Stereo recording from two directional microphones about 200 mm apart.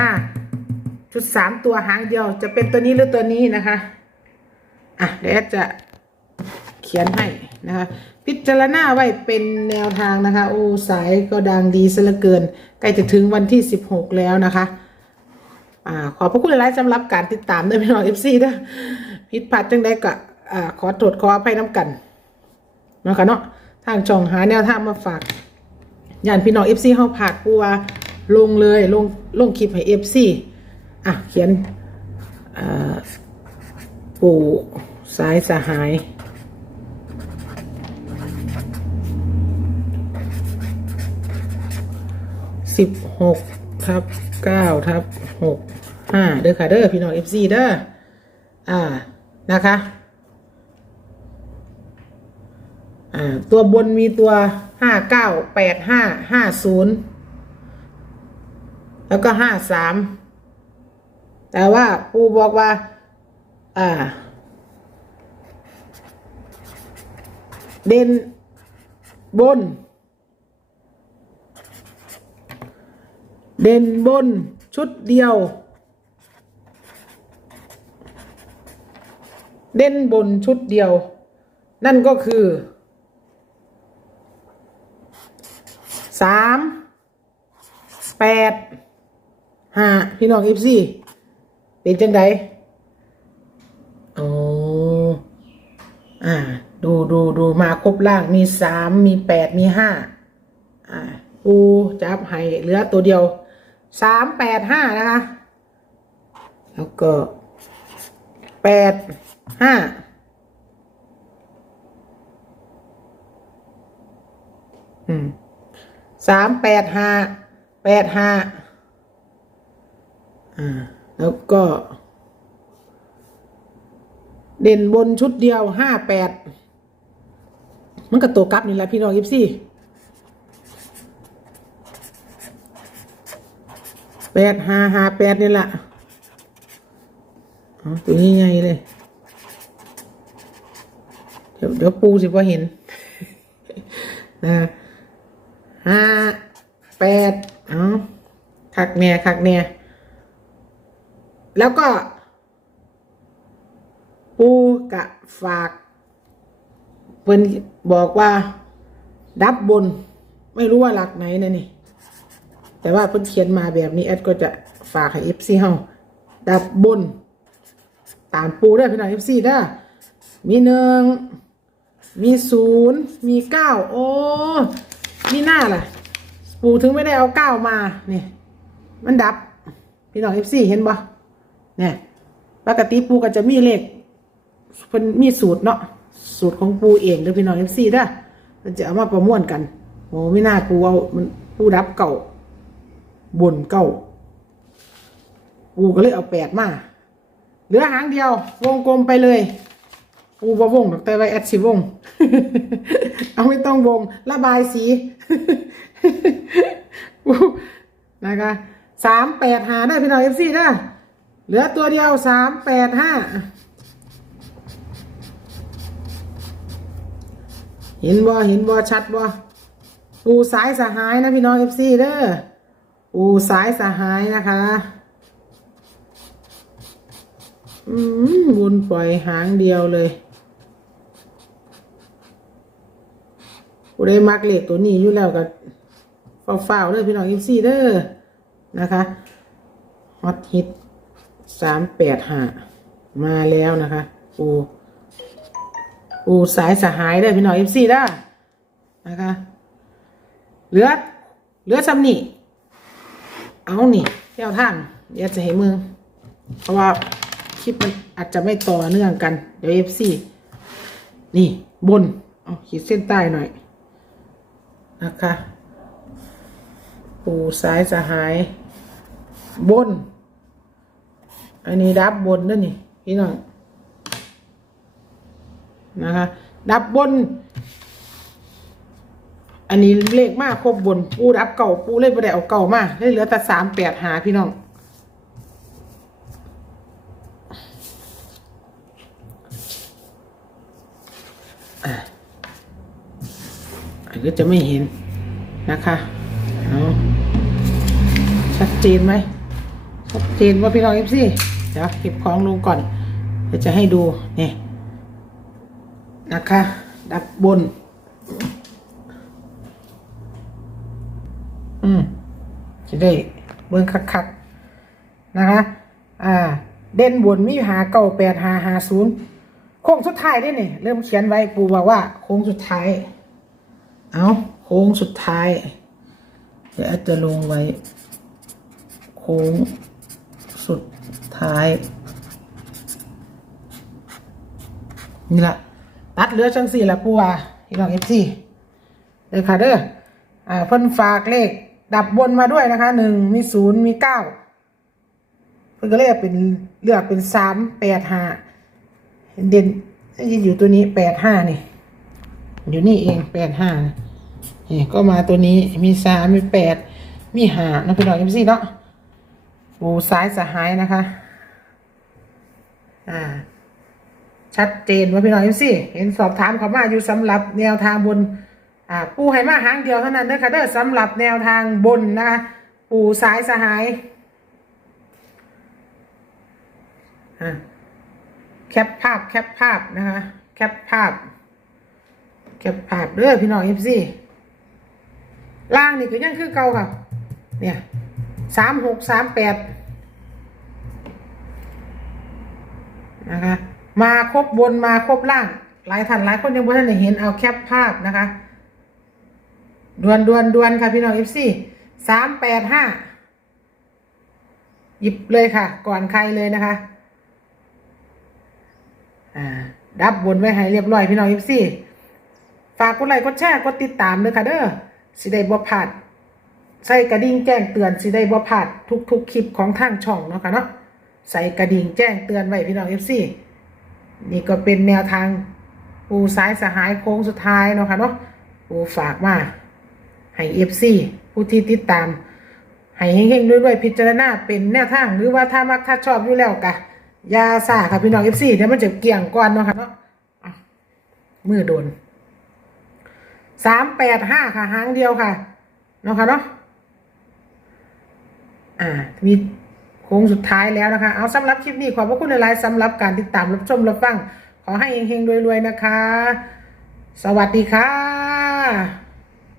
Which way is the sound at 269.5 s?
20° right (ahead or behind).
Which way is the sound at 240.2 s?
20° right (ahead or behind).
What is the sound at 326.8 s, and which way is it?
Speech, 15° right (ahead or behind).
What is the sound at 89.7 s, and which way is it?
Speech, 20° right (ahead or behind).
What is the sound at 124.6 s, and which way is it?
Speech, 10° right (ahead or behind).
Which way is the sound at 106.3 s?
10° right (ahead or behind).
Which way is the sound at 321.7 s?
5° left (ahead or behind).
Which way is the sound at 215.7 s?
15° right (ahead or behind).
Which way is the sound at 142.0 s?
Centre (ahead or behind).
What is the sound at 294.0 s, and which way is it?
Speech, centre (ahead or behind).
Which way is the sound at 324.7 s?
10° right (ahead or behind).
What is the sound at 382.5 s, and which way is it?
A woman's voice, 15° right (ahead or behind).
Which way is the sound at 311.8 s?
5° right (ahead or behind).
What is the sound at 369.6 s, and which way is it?
A woman's voice, 20° right (ahead or behind).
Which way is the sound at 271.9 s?
20° right (ahead or behind).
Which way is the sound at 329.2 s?
25° right (ahead or behind).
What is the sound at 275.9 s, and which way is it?
Speech, 5° left (ahead or behind).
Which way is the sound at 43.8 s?
5° right (ahead or behind).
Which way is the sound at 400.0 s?
15° right (ahead or behind).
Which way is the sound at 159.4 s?
20° right (ahead or behind).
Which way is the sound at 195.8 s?
10° right (ahead or behind).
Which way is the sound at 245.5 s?
45° left (ahead or behind).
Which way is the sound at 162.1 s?
20° right (ahead or behind).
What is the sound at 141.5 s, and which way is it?
Speech, 15° right (ahead or behind).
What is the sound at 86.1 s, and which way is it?
Speech, 15° right (ahead or behind).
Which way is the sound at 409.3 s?
15° right (ahead or behind).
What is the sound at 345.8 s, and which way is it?
A woman's voice, 20° right (ahead or behind).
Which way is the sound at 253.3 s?
Centre (ahead or behind).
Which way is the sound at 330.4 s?
20° right (ahead or behind).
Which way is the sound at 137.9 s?
10° right (ahead or behind).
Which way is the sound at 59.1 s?
Centre (ahead or behind).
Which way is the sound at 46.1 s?
5° right (ahead or behind).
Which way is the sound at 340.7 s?
5° right (ahead or behind).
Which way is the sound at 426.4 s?
15° right (ahead or behind).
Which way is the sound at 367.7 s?
15° right (ahead or behind).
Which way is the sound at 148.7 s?
Centre (ahead or behind).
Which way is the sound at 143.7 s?
25° right (ahead or behind).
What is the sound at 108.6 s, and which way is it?
A woman's voice, 10° right (ahead or behind).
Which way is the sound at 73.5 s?
10° right (ahead or behind).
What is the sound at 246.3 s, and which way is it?
A woman's voice, centre (ahead or behind).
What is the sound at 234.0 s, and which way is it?
A woman's voice, 20° right (ahead or behind).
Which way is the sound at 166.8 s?
25° right (ahead or behind).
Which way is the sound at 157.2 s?
5° right (ahead or behind).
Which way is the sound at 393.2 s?
10° right (ahead or behind).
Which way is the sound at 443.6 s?
15° right (ahead or behind).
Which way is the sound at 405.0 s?
10° right (ahead or behind).